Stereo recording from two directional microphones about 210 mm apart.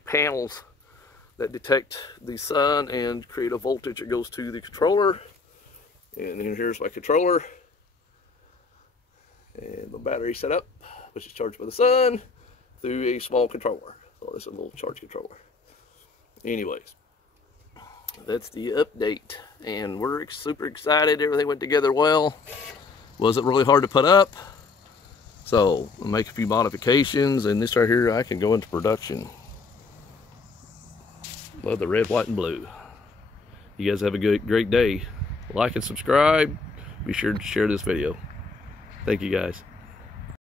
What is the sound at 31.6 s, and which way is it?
Speech, 5° left (ahead or behind).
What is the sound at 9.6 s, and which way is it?
Speech, 35° left (ahead or behind).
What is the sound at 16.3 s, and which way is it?
Speech, 40° left (ahead or behind).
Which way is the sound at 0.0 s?
15° left (ahead or behind).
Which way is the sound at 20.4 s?
20° left (ahead or behind).